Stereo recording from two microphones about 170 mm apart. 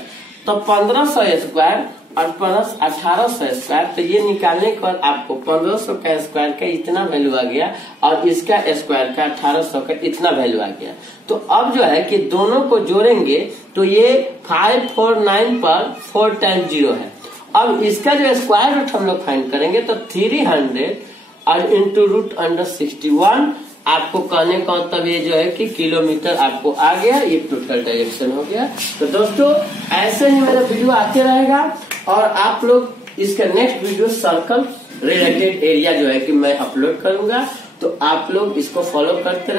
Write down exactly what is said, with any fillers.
तो पंद्रह सौ स्क्वायर और प्लस अठारह सौ स्क्वायर, तो ये निकालने के बाद आपको पंद्रह सौ का स्क्वायर का इतना वैल्यू आ गया और इसका स्क्वायर का अठारह सौ का इतना वैल्यू आ गया। तो अब जो है कि दोनों को जोड़ेंगे तो ये फाइव फोर नाइन पर फोर टाइम जीरो है। अब इसका जो स्क्वायर रूट हम लोग फाइंड करेंगे तो थ्री हंड्रेड और into root under sixty one, आपको कहने का तब ये जो है कि किलोमीटर आपको आ गया, ये टोटल डायरेक्शन हो गया। तो दोस्तों ऐसे ही मेरा वीडियो आते रहेगा और आप लोग इसका next video circle related area जो है कि मैं अपलोड करूंगा, तो आप लोग इसको फॉलो करते रहे।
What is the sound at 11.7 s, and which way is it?
Speech, 20° right (ahead or behind).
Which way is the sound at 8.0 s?
15° right (ahead or behind).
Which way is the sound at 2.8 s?
20° right (ahead or behind).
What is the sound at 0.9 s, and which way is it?
Speech, 20° right (ahead or behind).